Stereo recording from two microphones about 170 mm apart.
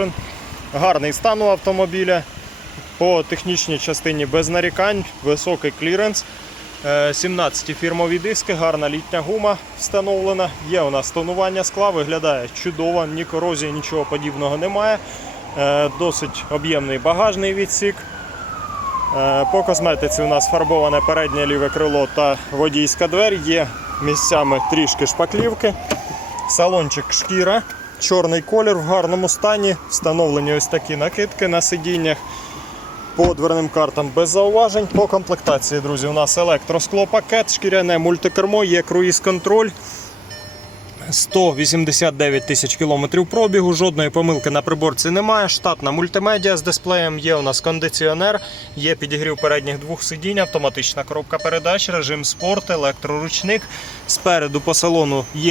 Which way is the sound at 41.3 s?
Centre (ahead or behind).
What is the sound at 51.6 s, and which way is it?
Speech, 5° left (ahead or behind).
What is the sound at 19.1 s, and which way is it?
Speech, 10° left (ahead or behind).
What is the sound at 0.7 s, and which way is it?
Speech, 5° left (ahead or behind).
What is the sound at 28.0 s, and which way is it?
Speech, 20° left (ahead or behind).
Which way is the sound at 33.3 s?
20° left (ahead or behind).